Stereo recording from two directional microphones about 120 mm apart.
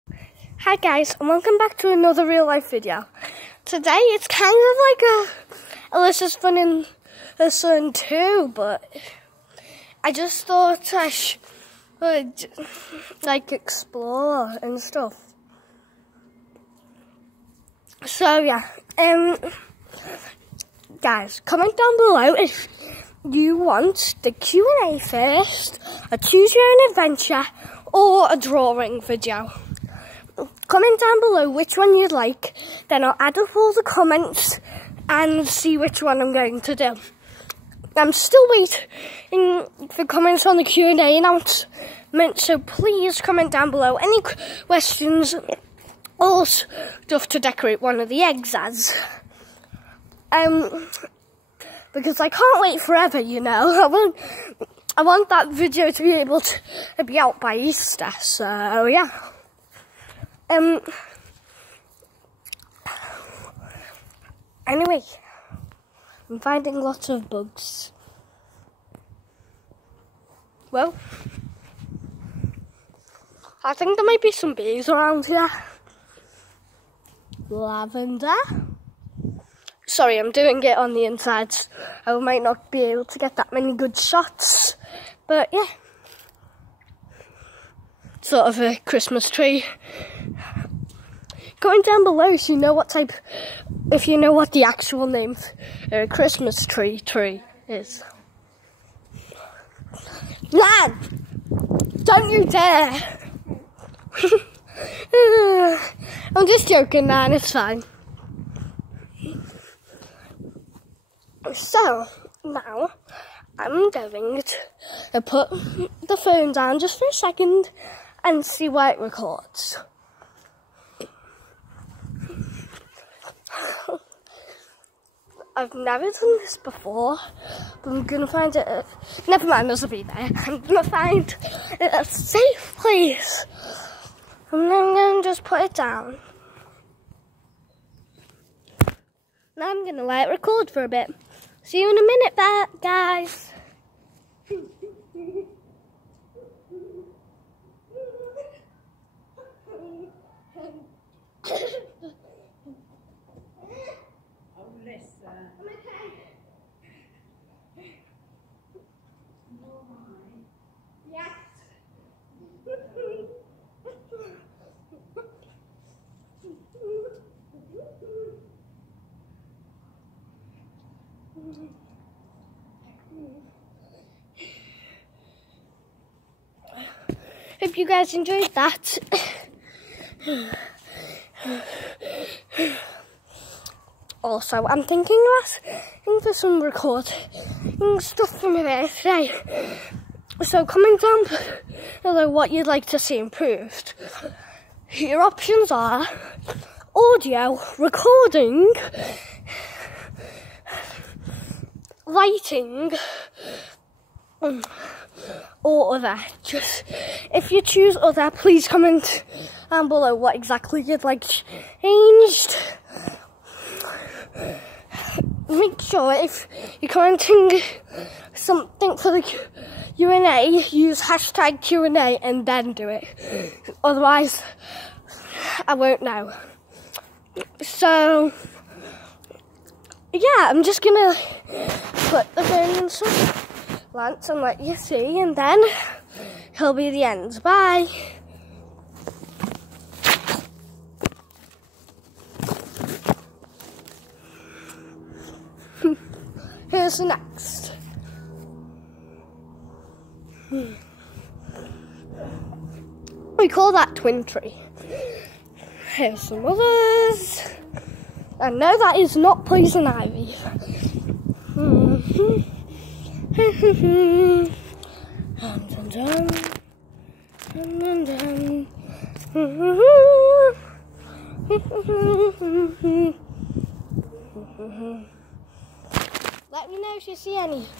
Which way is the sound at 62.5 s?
30° left (ahead or behind).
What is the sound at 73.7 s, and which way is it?
A woman's voice, 5° left (ahead or behind).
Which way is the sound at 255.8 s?
70° left (ahead or behind).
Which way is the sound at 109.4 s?
25° left (ahead or behind).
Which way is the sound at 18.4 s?
20° left (ahead or behind).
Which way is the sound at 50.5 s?
30° left (ahead or behind).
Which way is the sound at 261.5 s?
35° left (ahead or behind).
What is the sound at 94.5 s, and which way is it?
Speech, 35° left (ahead or behind).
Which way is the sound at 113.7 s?
5° left (ahead or behind).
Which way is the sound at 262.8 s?
70° left (ahead or behind).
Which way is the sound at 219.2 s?
15° left (ahead or behind).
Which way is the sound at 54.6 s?
35° left (ahead or behind).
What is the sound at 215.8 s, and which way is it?
A woman's voice, 20° left (ahead or behind).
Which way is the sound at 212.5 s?
25° left (ahead or behind).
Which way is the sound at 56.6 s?
40° left (ahead or behind).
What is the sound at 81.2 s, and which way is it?
A woman's voice, 15° left (ahead or behind).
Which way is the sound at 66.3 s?
15° left (ahead or behind).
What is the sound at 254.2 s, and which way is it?
Speech, 15° left (ahead or behind).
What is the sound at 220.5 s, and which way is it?
A woman's voice, 30° left (ahead or behind).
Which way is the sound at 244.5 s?
5° right (ahead or behind).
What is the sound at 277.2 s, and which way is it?
Speech, 30° left (ahead or behind).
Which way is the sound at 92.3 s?
30° left (ahead or behind).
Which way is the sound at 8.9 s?
Centre (ahead or behind).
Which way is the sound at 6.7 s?
40° left (ahead or behind).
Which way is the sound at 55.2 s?
10° left (ahead or behind).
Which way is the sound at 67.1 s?
60° left (ahead or behind).